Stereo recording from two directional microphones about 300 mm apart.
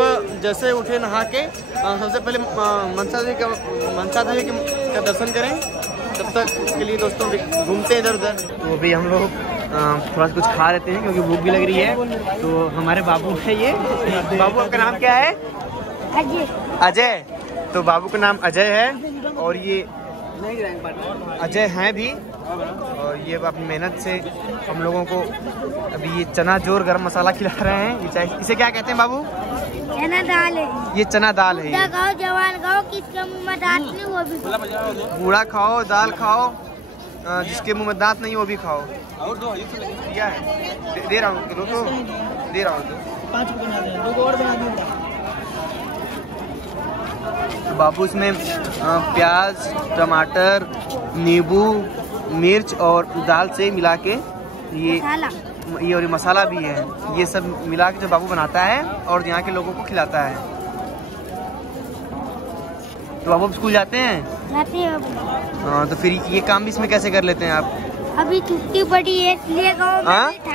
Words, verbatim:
जैसे उठे नहा के सबसे पहले मनसा देवी का मनसा देवी का दर्शन करें। तब तक के लिए दोस्तों घूमते इधर उधर। तो अभी हम लोग थोड़ा सा कुछ खा लेते हैं क्योंकि भूख भी लग रही है। तो हमारे बाबू है ये। बाबू आपका नाम क्या है? अजय। अजय। तो बाबू का नाम अजय है और ये अजय हैं भी। और ये अपनी मेहनत से हम लोगों को अभी ये चना जोर गरम मसाला खिला रहे हैं। ये चाहे इसे क्या कहते हैं बाबू? चना दाल है। ये चना दाल है। ये खाओ जवान खाओ, किसके मुंह में दांत नहीं वो भी। बूढ़ा खाओ, दाल खाओ, जिसके मुंह में दांत नहीं वो भी खाओ। क्या है? दे, दे रहा हूँ किलो तो दे रहा हूँ। तो बाबू इसमें प्याज, टमाटर, नींबू, मिर्च और दाल से मिला के ये ये और ये मसाला भी है, ये सब मिला के जो बाबू बनाता है और यहाँ के लोगों को खिलाता है। तो बाबू स्कूल जाते हैं? जाते हैं। हाँ, तो फिर ये काम भी इसमें कैसे कर लेते हैं आप? अभी छुट्टी पड़ी है इसलिए गाँव में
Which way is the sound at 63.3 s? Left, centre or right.
Centre.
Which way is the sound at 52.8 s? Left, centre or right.
Centre.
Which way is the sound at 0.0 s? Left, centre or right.
Centre.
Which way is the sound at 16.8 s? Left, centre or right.
Centre.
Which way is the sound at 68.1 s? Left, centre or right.
Centre.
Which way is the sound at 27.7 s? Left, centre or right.
Left.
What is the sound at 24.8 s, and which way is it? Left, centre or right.
Speech, centre.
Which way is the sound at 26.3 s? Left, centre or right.
Centre.